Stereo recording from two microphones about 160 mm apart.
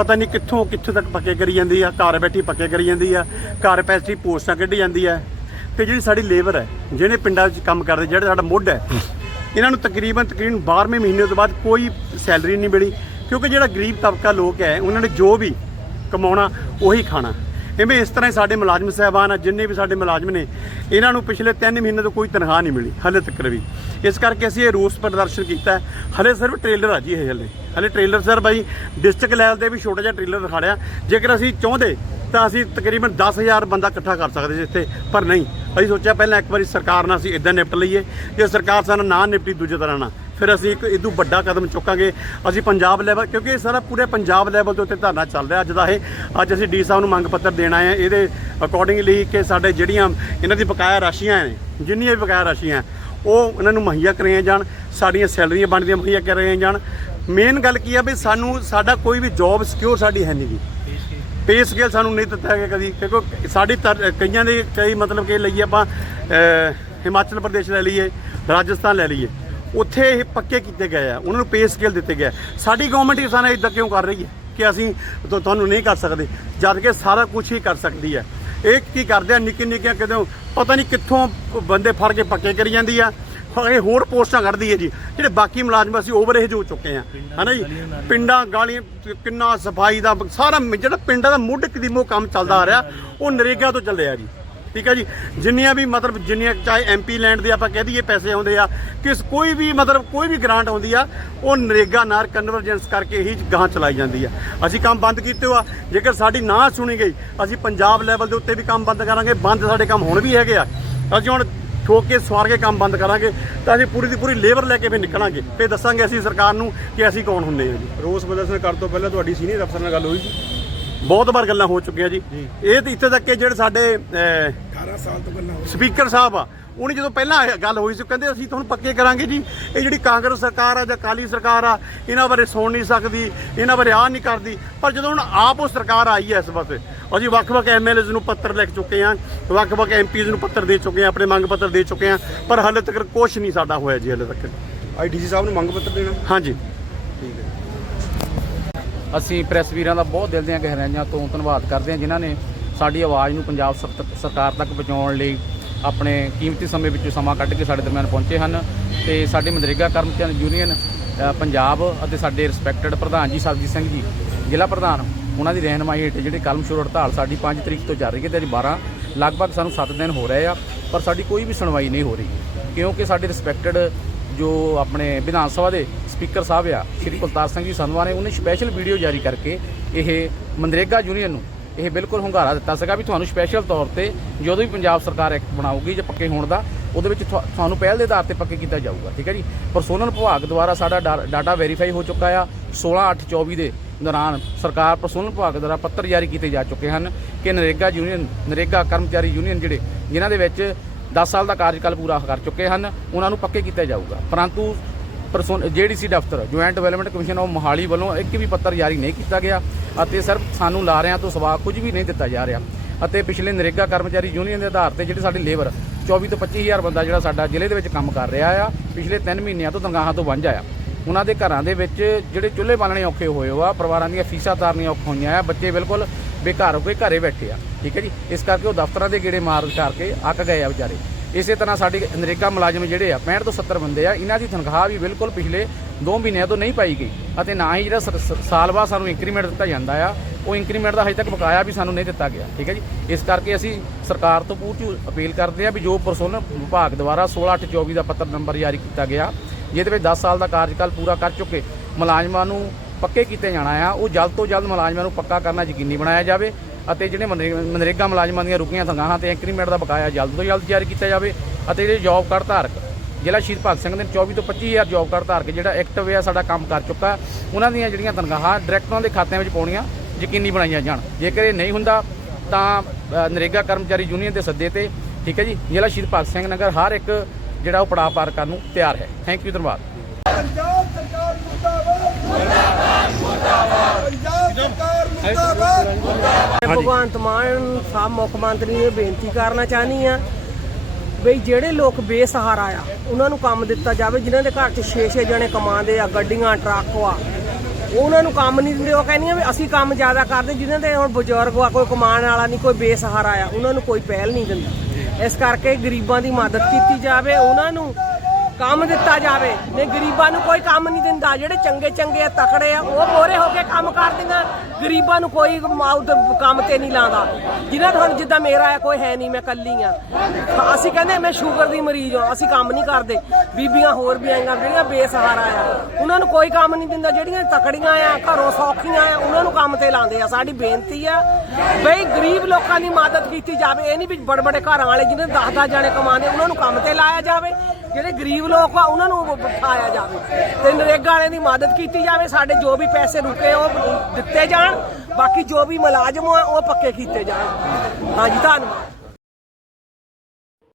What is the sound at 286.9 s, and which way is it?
Speech, 15° right (ahead or behind).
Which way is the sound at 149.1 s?
10° right (ahead or behind).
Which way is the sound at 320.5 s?
10° right (ahead or behind).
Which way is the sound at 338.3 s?
15° right (ahead or behind).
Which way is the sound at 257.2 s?
15° right (ahead or behind).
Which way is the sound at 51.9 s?
15° right (ahead or behind).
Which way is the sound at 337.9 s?
Centre (ahead or behind).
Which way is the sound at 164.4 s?
15° right (ahead or behind).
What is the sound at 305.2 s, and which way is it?
Speech, 10° right (ahead or behind).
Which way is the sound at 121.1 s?
15° right (ahead or behind).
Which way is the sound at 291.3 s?
15° right (ahead or behind).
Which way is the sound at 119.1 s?
10° right (ahead or behind).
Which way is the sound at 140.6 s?
10° right (ahead or behind).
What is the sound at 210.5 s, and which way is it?
Speech, 15° right (ahead or behind).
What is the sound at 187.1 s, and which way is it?
Speech, 15° right (ahead or behind).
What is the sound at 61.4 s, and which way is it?
Speech, 5° right (ahead or behind).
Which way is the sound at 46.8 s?
10° right (ahead or behind).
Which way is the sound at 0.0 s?
10° right (ahead or behind).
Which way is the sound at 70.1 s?
10° right (ahead or behind).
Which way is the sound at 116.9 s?
15° right (ahead or behind).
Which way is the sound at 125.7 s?
10° right (ahead or behind).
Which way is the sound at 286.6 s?
5° right (ahead or behind).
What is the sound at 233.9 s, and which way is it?
Speech, 15° right (ahead or behind).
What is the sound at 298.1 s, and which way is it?
Speech, 15° right (ahead or behind).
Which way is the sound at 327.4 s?
10° right (ahead or behind).